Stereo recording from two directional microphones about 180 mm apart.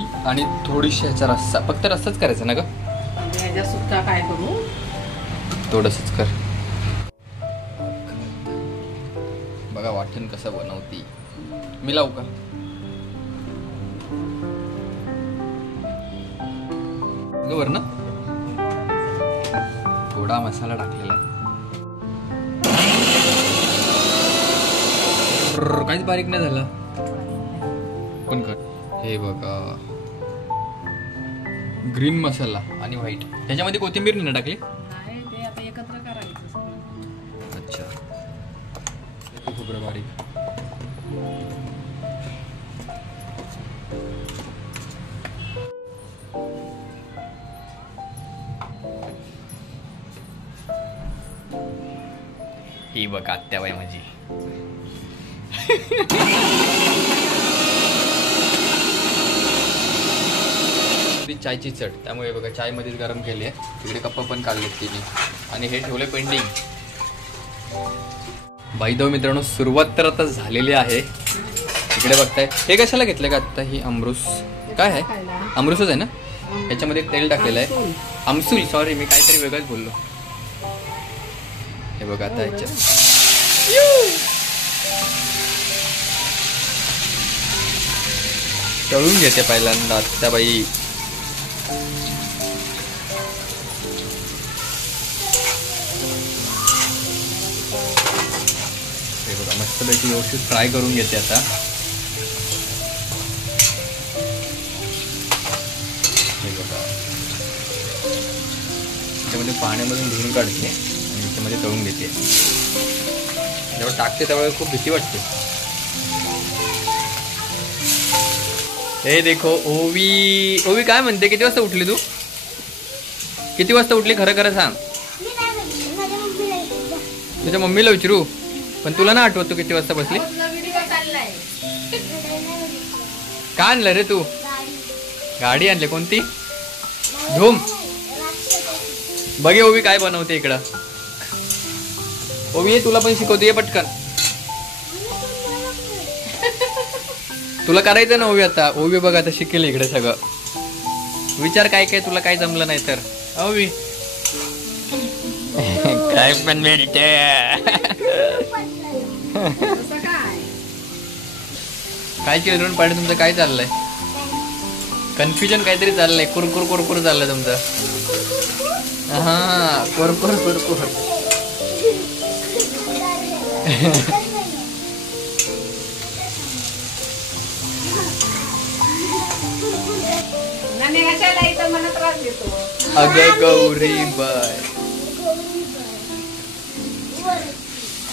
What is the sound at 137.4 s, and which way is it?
Speech, 5° right (ahead or behind).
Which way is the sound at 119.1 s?
Centre (ahead or behind).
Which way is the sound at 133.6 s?
Centre (ahead or behind).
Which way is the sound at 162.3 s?
5° left (ahead or behind).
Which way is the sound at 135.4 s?
Centre (ahead or behind).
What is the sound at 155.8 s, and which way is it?
Speech, 10° right (ahead or behind).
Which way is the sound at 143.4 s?
5° left (ahead or behind).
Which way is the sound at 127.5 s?
5° right (ahead or behind).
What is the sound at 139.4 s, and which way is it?
Speech, 5° right (ahead or behind).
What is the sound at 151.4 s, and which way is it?
Speech, 10° right (ahead or behind).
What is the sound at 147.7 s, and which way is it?
Speech, 5° right (ahead or behind).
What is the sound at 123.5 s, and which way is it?
Speech, 5° right (ahead or behind).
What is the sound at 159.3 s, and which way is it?
Speech, 15° right (ahead or behind).